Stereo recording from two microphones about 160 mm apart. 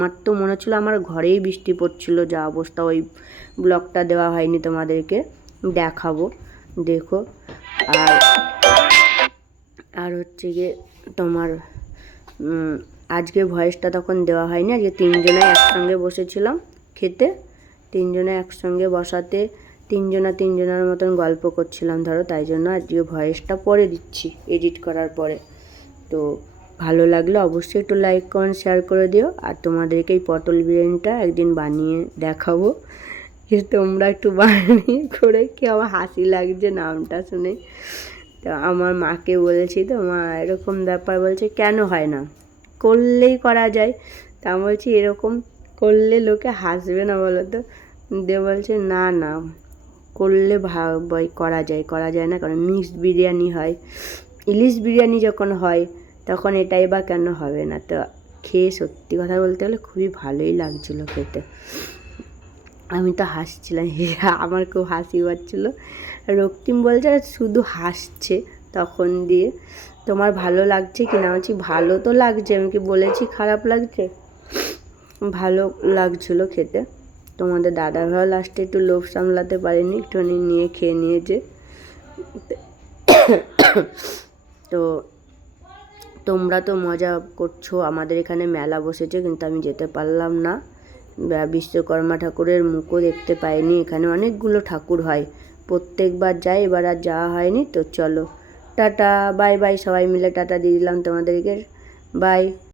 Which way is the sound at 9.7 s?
15° right (ahead or behind).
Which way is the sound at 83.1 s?
25° right (ahead or behind).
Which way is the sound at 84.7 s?
20° right (ahead or behind).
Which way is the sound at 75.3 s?
20° right (ahead or behind).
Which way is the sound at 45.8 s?
30° right (ahead or behind).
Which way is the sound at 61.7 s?
10° right (ahead or behind).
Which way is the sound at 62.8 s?
15° right (ahead or behind).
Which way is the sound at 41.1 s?
20° right (ahead or behind).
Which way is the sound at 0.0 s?
10° right (ahead or behind).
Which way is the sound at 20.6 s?
15° right (ahead or behind).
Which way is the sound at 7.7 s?
60° right (ahead or behind).